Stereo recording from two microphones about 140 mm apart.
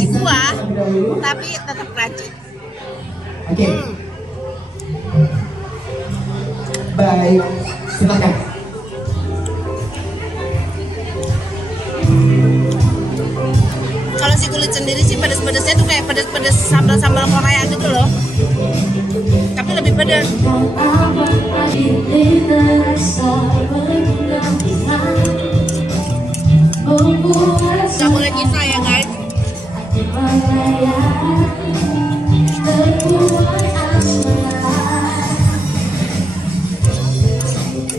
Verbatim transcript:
kuah, tapi tetap crunchy. Oke. Okay. Hmm. Baik, silakan. Kalau si kulit sendiri sih pedas-pedasnya tuh kayak pedas-pedas sambal-sambal Korea gitu loh. Tapi lebih pedas. Gak boleh kisah ya guys.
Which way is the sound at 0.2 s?
5° left (ahead or behind).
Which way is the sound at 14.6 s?
Centre (ahead or behind).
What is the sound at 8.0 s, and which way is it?
Speech, 30° left (ahead or behind).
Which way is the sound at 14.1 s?
Centre (ahead or behind).